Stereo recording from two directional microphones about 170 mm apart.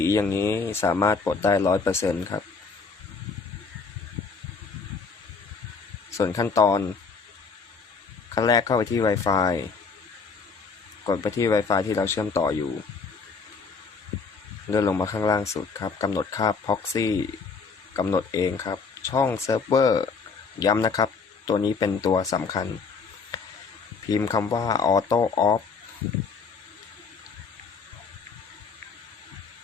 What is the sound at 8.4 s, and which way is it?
Speech, 20° left (ahead or behind).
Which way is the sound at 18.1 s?
20° left (ahead or behind).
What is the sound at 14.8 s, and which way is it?
Speech, 15° left (ahead or behind).